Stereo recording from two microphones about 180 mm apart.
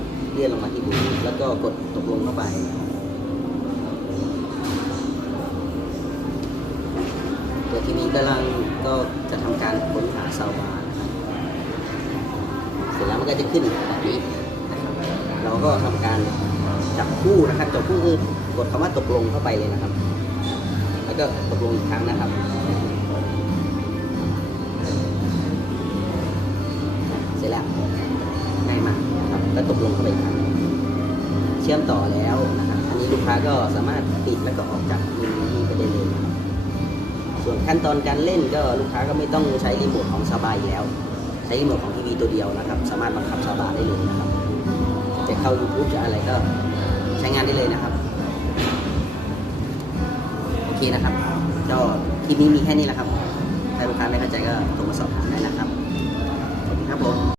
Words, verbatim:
เลื่อนลงมาที่บูทแล้วก็กดตกลงเข้าไปตัวที่นี้กำลังก็จะทำการค้นหาซาวบาร์นะครับเสร็จแล้วมันก็จะขึ้นแบบนี้เราก็ทำการจับคู่นะครับจับคู่คือกดคำว่าตกลงเข้าไปเลยนะครับแล้วก็ตกลงอีกครั้งนะครับเสร็จแล้วง่ายมากนะครับก็ตกลงเข้าไปอีกครั้งเชื่อมต่อแล้วนะครับอันนี้ลูกค้าก็สามารถปิดแล้วก็ออกจากเมนูนี้ไปได้เลยนะครับส่วนขั้นตอนการเล่นก็ลูกค้าก็ไม่ต้องใช้รีโมทของซาวบาร์แล้วใช้รีโมทของทีวีตัวเดียวนะครับสามารถบังคับซาวบาร์ได้เลยนะครับจะเข้า YouTube จะอะไรก็ใช้งานได้เลยนะครับโอเคนะครับก็คลิปนี้มีแค่นี้แหละครับถ้าลูกค้าไม่เข้าใจก็โทรมาสอบถามได้นะครับขอบคุณครับผม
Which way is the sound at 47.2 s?
20° left (ahead or behind).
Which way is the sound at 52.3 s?
20° left (ahead or behind).